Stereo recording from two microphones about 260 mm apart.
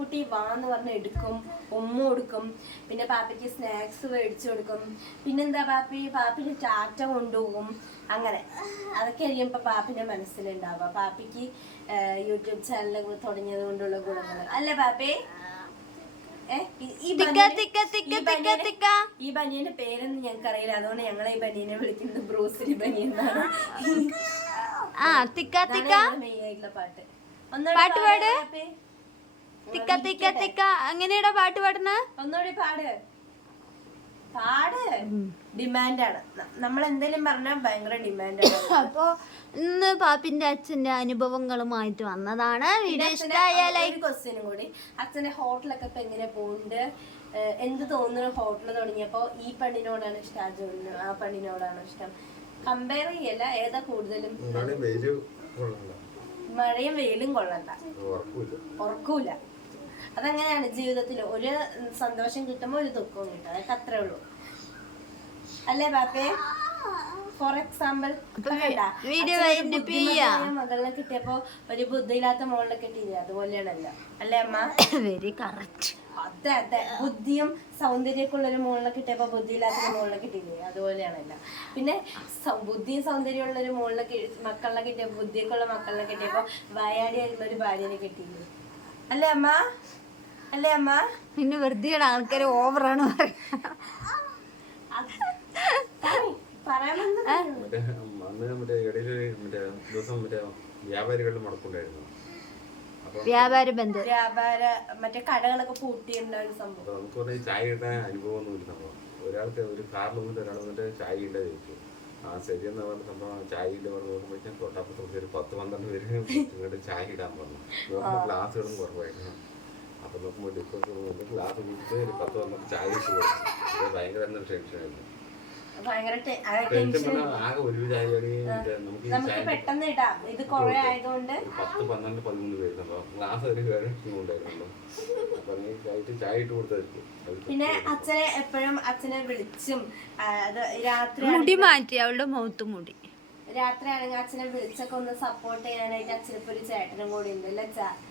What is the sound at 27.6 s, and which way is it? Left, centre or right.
Speech, centre.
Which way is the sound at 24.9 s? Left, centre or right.
Centre.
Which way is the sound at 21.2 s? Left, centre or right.
Centre.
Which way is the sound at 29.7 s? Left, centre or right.
Centre.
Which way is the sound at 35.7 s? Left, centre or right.
Centre.